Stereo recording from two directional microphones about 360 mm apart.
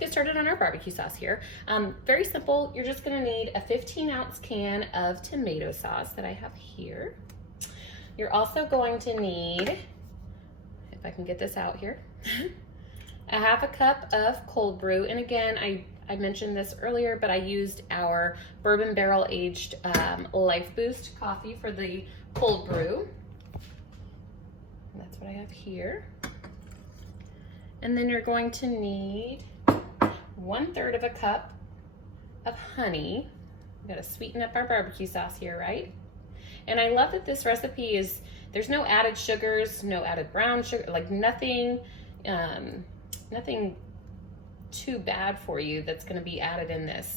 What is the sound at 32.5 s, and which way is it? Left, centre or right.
A woman's voice, centre.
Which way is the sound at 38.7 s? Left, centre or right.
Centre.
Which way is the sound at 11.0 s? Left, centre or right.
Left.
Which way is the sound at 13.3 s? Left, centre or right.
Left.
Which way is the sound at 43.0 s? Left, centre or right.
Left.